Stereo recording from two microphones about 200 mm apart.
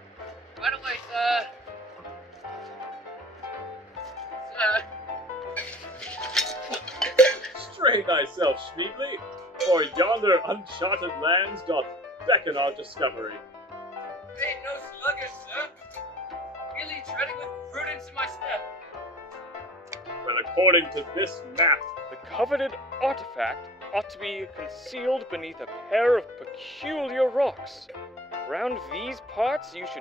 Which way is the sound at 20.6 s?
20° right (ahead or behind).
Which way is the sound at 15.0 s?
10° left (ahead or behind).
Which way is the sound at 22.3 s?
Centre (ahead or behind).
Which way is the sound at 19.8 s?
20° right (ahead or behind).